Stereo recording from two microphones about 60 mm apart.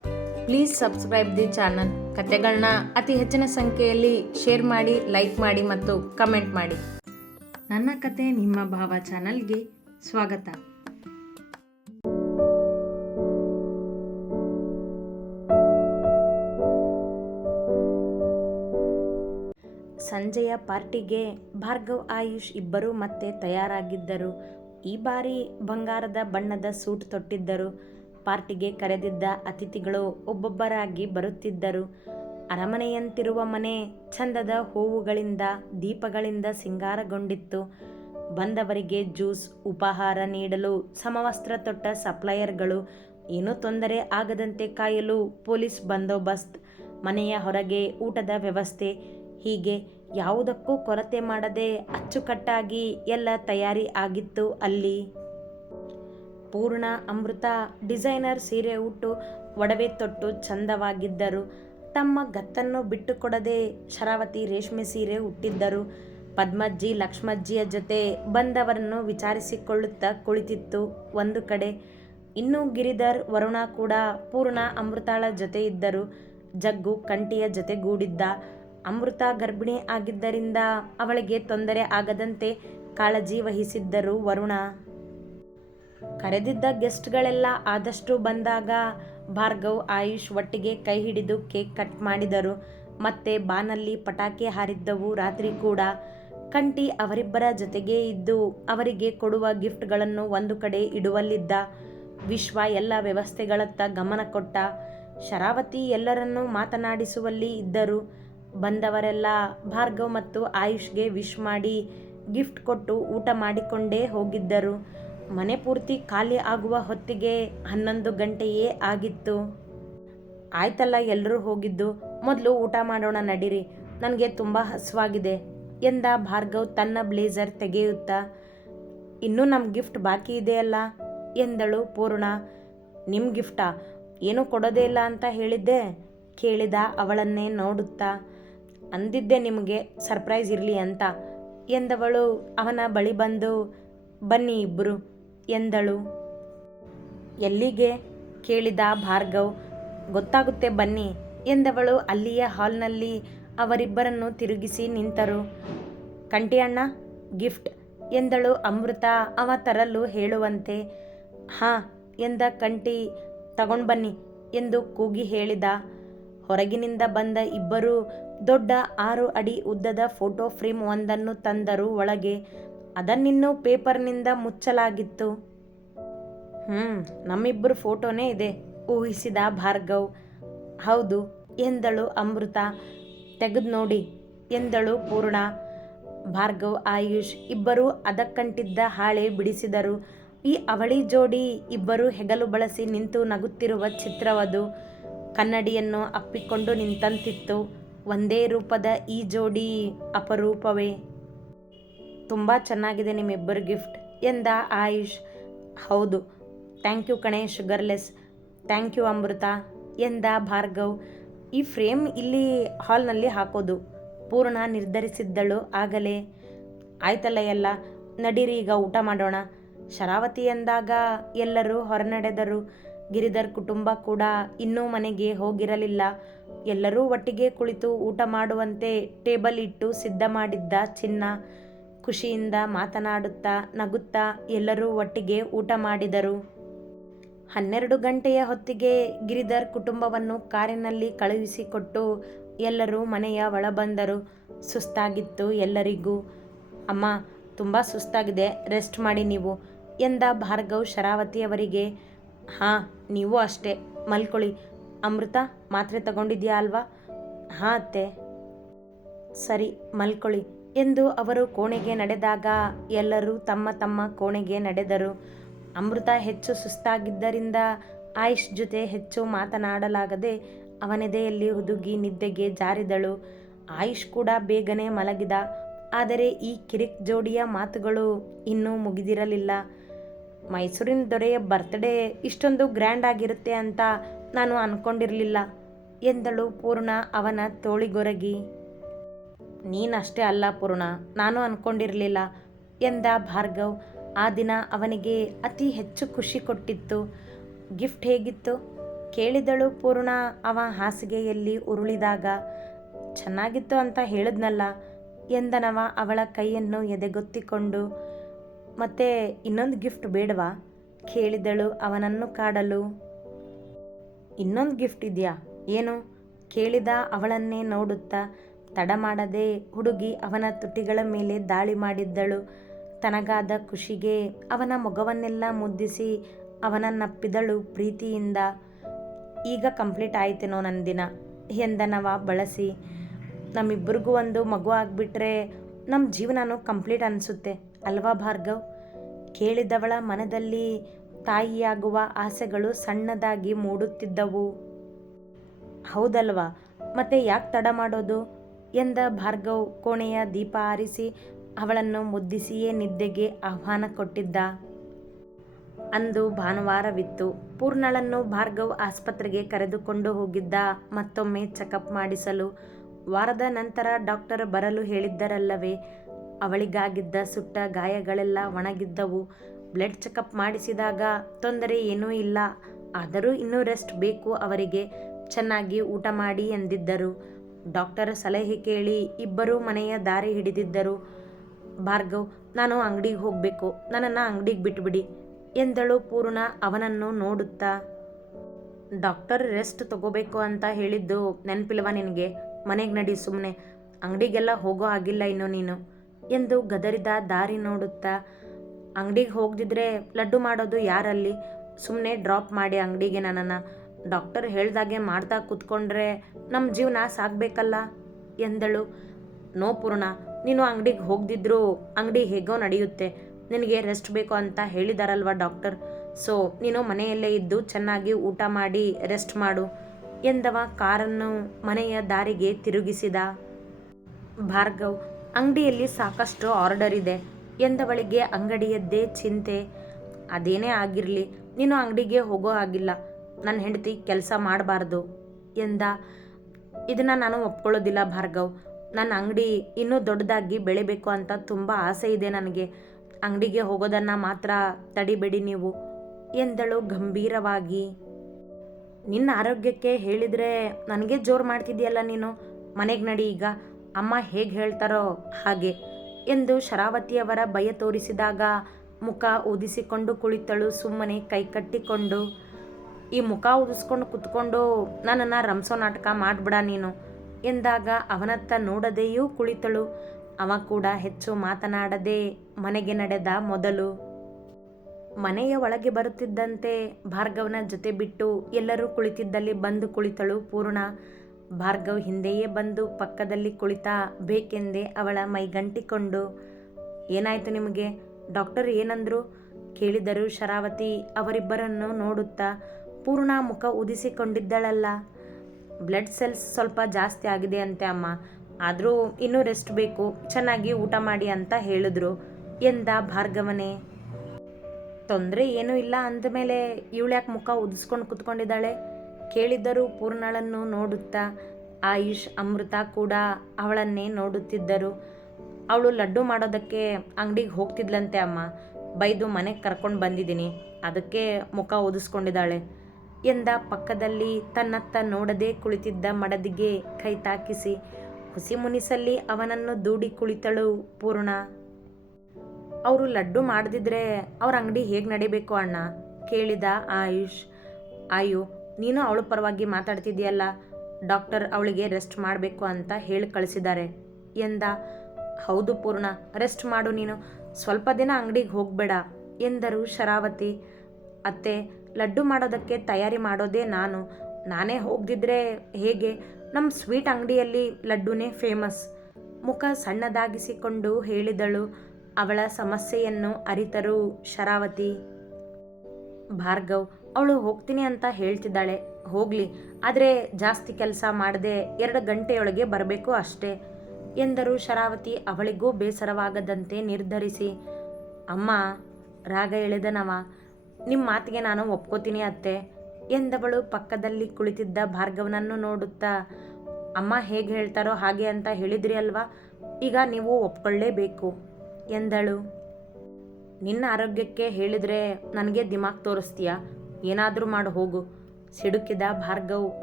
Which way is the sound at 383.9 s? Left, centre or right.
Right.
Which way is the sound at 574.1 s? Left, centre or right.
Centre.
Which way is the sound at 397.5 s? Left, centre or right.
Centre.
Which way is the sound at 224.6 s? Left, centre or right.
Centre.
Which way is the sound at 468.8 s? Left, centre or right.
Right.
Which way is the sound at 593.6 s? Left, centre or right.
Right.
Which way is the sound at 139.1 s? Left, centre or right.
Right.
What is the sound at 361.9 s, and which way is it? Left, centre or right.
Speech, right.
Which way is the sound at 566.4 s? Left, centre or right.
Right.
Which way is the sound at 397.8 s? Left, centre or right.
Right.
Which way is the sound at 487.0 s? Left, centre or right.
Right.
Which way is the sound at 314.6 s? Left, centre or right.
Right.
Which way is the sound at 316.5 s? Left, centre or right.
Centre.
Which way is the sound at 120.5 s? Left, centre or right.
Right.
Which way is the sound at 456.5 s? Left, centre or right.
Right.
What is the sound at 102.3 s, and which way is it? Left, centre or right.
A woman's voice, right.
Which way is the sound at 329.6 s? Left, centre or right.
Centre.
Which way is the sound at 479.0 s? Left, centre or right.
Right.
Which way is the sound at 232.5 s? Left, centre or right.
Right.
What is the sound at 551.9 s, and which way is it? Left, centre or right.
A woman's voice, right.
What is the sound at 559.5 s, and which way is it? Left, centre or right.
A woman's voice, right.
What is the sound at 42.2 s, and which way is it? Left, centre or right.
A woman's voice, right.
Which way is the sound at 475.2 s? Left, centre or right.
Right.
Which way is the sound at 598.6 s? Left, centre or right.
Centre.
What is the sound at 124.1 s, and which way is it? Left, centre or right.
A woman's voice, right.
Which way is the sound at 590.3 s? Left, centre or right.
Right.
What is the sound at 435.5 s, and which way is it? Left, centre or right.
A woman's voice, right.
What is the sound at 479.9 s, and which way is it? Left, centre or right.
A woman's voice, right.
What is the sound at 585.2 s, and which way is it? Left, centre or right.
A woman's voice, right.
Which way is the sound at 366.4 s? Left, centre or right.
Centre.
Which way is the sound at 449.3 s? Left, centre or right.
Right.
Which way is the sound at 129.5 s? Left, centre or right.
Right.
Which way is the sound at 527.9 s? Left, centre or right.
Right.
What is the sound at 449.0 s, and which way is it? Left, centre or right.
Speech, right.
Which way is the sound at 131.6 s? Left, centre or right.
Right.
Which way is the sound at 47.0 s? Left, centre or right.
Right.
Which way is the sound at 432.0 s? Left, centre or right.
Right.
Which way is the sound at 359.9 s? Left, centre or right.
Right.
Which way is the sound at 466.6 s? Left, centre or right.
Right.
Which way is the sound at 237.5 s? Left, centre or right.
Right.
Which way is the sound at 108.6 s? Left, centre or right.
Right.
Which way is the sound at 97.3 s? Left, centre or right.
Right.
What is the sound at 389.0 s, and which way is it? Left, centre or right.
A woman's voice, right.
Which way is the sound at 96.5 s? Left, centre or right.
Right.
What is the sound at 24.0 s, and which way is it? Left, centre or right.
A woman's voice, right.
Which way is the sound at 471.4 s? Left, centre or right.
Right.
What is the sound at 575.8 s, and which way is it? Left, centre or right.
A woman's voice, right.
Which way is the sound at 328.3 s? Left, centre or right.
Right.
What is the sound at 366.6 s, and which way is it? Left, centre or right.
A woman's voice, right.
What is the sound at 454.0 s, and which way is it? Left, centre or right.
A woman's voice, right.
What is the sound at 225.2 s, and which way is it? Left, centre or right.
A woman's voice, right.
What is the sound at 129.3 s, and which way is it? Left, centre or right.
Speech, centre.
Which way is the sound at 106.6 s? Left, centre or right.
Right.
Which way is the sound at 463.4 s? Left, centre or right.
Right.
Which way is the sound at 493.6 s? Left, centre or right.
Right.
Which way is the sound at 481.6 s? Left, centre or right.
Centre.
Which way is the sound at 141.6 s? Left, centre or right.
Centre.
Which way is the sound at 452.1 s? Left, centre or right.
Right.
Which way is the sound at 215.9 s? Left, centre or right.
Right.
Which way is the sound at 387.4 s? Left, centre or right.
Right.